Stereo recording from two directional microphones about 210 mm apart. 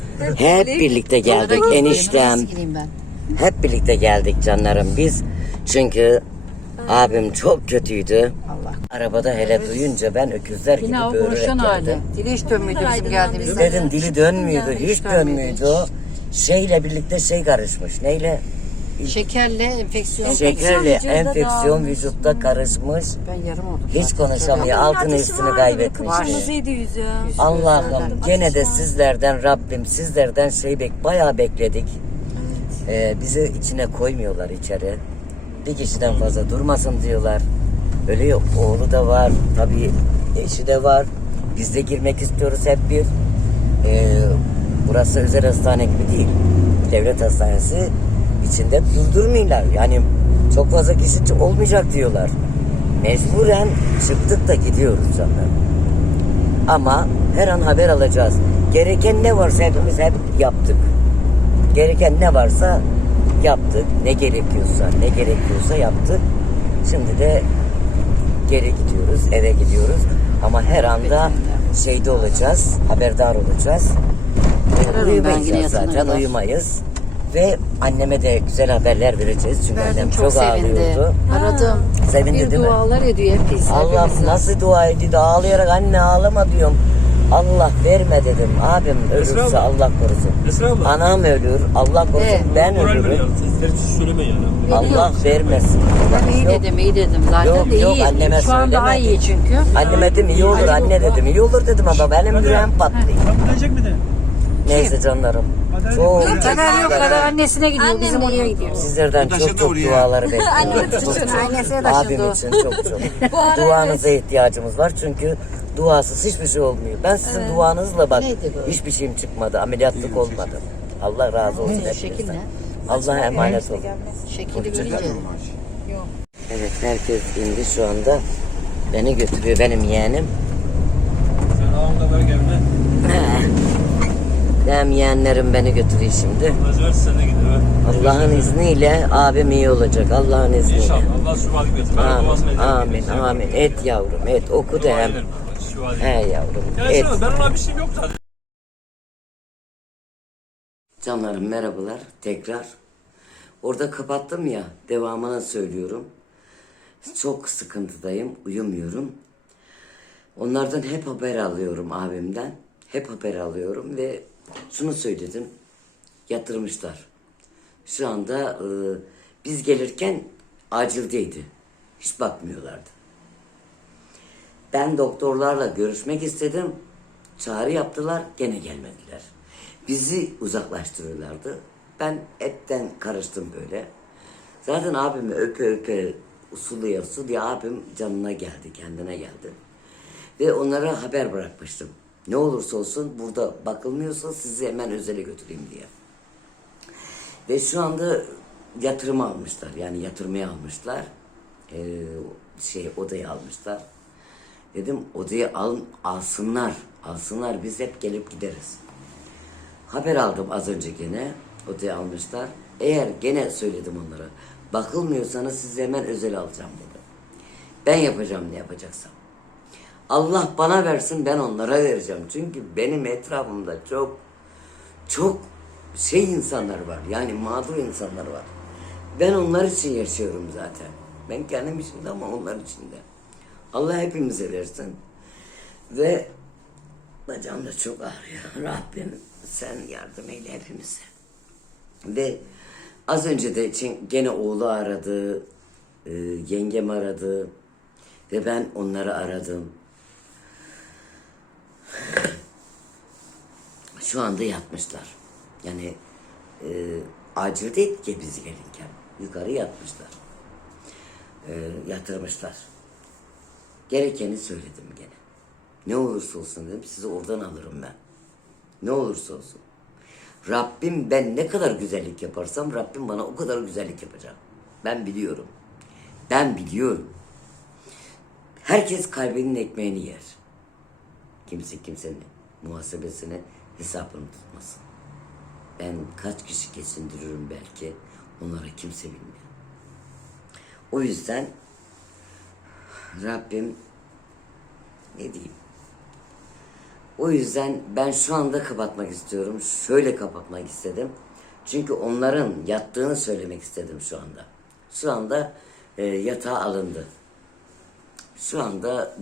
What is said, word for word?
Hep birlikte geldik eniştem. Hep birlikte geldik canlarım biz. Çünkü abim çok kötüydü. Allah. Arabada hele duyunca ben öküzler gibi böğürerek geldim. Dili hiç dönmüyordu bizim geldiğimizde. Dedim dili dönmüyordu, hiç dönmüyordu. Şeyle birlikte şey karışmış. Neyle? Şekerle enfeksiyon. Şekerle enfeksiyon vücutta karışmış. Ben yarım oldum. Hiç konuşamıyor. Altın üstünü kaybetmişti. Allah'ım gene de sizlerden Rabbim sizlerden şey bek bayağı bekledik. Ee, bizi içine koymuyorlar içeri. Bir kişiden fazla durmasın diyorlar. Öyle yok. Oğlu da var. Tabii eşi de var. Biz de girmek istiyoruz hep bir. Ee, burası özel hastane gibi değil. Devlet hastanesi. İçinde durdurmuyorlar. Yani çok fazla kişi olmayacak diyorlar. Mecburen çıktık da gidiyoruz canlar. Ama her an haber alacağız. Gereken ne varsa hepimiz hep yaptık. Gereken ne varsa yaptık. Ne gerekiyorsa, ne gerekiyorsa yaptık. Şimdi de geri gidiyoruz, eve gidiyoruz. Ama her anda şeyde olacağız, haberdar olacağız. Ee, uyumayacağız zaten, uyumayız. Ve anneme de güzel haberler vereceğiz. Çünkü ben annem çok, çok ağlıyordu. Aradım. Sevindi bir değil mi? Dualar ediyor hepimiz. Allah nasıl dua ediyor? Ağlayarak anne ağlama diyorum. Allah verme dedim. Abim ölürse Esra Allah korusun. Anam ölür. Allah korusun. Evet. Ben ölürüm. Yani. Allah vermesin. Ben iyi yok. dedim, iyi dedim. Zaten yok, de yok, iyi. Anneme şu an daha iyi çünkü. Anneme dedim iyi olur anne dedim. İyi olur dedim ama benim yüreğim patlıyor. Neyse canlarım. Çok çok kadar yok kadar annesine gidiyor. Annem bizim oraya gidiyor. Sizlerden çok çok, çok duaları bekliyorum. Abim için çok çok. Duanıza ihtiyacımız var çünkü duasız hiçbir şey olmuyor. Ben sizin evet. duanızla bak hiçbir şeyim çıkmadı. Ameliyatlık olmadı. Allah razı olsun hepinizden. Allah'a emanet olun. Şekilli göreceğiz. Evet herkes indi şu anda. Beni götürüyor benim yeğenim. Sen ağımda ver gelme. Benim yeğenlerim beni götürüyor şimdi. Allah'ın izniyle abim iyi olacak. Allah'ın izniyle. İnşallah. Allah şuvalık götür. Amin. Amin. Amin. Et yavrum et. Oku da hem. He yavrum. Et. Ben ona bir şeyim yok zaten. Canlarım merhabalar. Tekrar. Orada kapattım ya. Devamını söylüyorum. Çok sıkıntıdayım. Uyumuyorum. Onlardan hep haber alıyorum abimden. Hep haber alıyorum ve şunu söyledim. Yatırmışlar. Şu anda e, biz gelirken acildeydi. Hiç bakmıyorlardı. Ben doktorlarla görüşmek istedim. Çağrı yaptılar, gene gelmediler. Bizi uzaklaştırıyorlardı. Ben hepten karıştım böyle. Zaten abimi öpe öpe usuluya usuluya abim canına geldi, kendine geldi. Ve onlara haber bırakmıştım. Ne olursa olsun burada bakılmıyorsa sizi hemen özele götüreyim diye. Ve şu anda yatırıma almışlar. Yani yatırmaya almışlar. Ee, şey odayı almışlar. Dedim odayı al, alsınlar. Alsınlar, biz hep gelip gideriz. Haber aldım az önce gene. Odayı almışlar. Eğer gene söyledim onlara. Bakılmıyorsanız sizi hemen özel alacağım dedim. Ben yapacağım ne yapacaksam. Allah bana versin, ben onlara vereceğim. Çünkü benim etrafımda çok çok şey insanlar var. Yani mağdur insanlar var. Ben onlar için yaşıyorum zaten. Ben kendim için de ama onlar için de. Allah hepimize versin. Ve bacağım da çok ağrıyor. Rabbim sen yardım eyle hepimize. Ve az önce de gene oğlu aradı. E, yengem aradı. Ve ben onları aradım. Şu anda yatmışlar. Yani e, acildeydik ki biz gelirken. Yukarı yatmışlar. E, yatırmışlar. Gerekeni söyledim gene. Ne olursa olsun dedim, sizi oradan alırım ben. Ne olursa olsun. Rabbim, ben ne kadar güzellik yaparsam Rabbim bana o kadar güzellik yapacak. Ben biliyorum. Ben biliyorum. Herkes kalbinin ekmeğini yer. Kimse kimsenin muhasebesine, hesabını tutmasın. Ben kaç kişi geçindiririm belki, onlara kimse bilmiyor. O yüzden Rabbim ne diyeyim? O yüzden ben şu anda kapatmak istiyorum. Şöyle kapatmak istedim. Çünkü onların yattığını söylemek istedim şu anda. Şu anda e, yatağa alındı. Şu anda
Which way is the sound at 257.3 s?
Centre (ahead or behind).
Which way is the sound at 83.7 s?
10° right (ahead or behind).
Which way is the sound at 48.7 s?
15° right (ahead or behind).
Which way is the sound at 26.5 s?
30° left (ahead or behind).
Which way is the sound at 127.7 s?
10° right (ahead or behind).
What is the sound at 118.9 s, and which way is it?
Speech, 10° right (ahead or behind).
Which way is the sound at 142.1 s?
Centre (ahead or behind).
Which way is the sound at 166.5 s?
Centre (ahead or behind).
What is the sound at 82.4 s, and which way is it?
Speech, 45° left (ahead or behind).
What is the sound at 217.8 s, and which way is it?
A man's voice, 5° right (ahead or behind).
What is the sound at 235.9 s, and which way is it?
Speech, 10° right (ahead or behind).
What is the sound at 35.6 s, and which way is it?
Speech, 15° right (ahead or behind).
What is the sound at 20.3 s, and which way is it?
Speech, 10° right (ahead or behind).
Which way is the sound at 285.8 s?
Centre (ahead or behind).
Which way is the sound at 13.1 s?
5° left (ahead or behind).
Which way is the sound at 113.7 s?
10° right (ahead or behind).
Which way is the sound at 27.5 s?
20° right (ahead or behind).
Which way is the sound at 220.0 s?
5° right (ahead or behind).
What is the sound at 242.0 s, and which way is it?
Speech, 5° right (ahead or behind).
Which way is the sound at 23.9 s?
20° right (ahead or behind).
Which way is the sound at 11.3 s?
20° left (ahead or behind).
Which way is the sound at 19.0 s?
30° right (ahead or behind).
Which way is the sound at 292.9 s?
Centre (ahead or behind).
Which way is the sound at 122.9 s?
10° right (ahead or behind).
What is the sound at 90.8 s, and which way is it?
Speech, 10° right (ahead or behind).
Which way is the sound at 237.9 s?
Centre (ahead or behind).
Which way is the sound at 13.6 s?
10° right (ahead or behind).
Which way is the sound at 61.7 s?
10° right (ahead or behind).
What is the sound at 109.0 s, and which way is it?
Speech, 10° right (ahead or behind).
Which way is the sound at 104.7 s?
10° right (ahead or behind).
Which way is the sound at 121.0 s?
10° right (ahead or behind).